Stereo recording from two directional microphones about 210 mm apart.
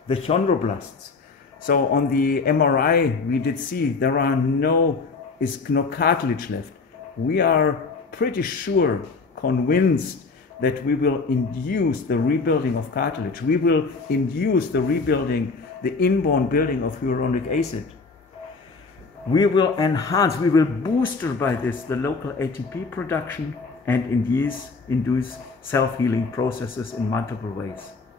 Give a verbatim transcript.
the chondroblasts. So on the M R I, we did see there are no, is no cartilage left. We are pretty sure, convinced that we will induce the rebuilding of cartilage. We will induce the rebuilding, the inborn building of hyaluronic acid. We will enhance, we will booster by this the local A T P production and induce, induce self-healing processes in multiple ways.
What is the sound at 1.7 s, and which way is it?
Speech, 45° left (ahead or behind).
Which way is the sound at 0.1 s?
30° left (ahead or behind).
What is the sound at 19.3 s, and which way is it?
A man's voice, 20° left (ahead or behind).